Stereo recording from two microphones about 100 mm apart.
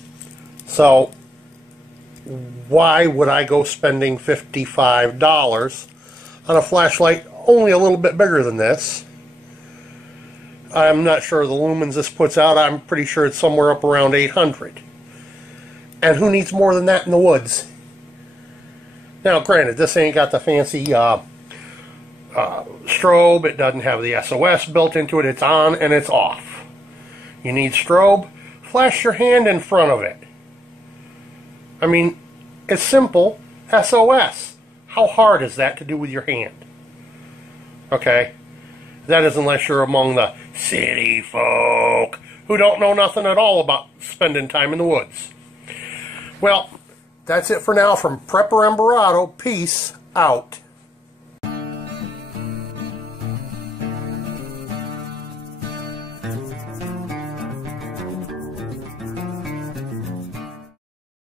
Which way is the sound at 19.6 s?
10° right (ahead or behind).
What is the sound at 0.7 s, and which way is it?
Speech, 20° right (ahead or behind).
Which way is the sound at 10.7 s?
15° right (ahead or behind).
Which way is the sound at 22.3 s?
20° right (ahead or behind).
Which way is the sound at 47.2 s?
25° left (ahead or behind).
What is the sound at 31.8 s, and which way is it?
Speech, 15° right (ahead or behind).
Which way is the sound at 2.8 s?
5° right (ahead or behind).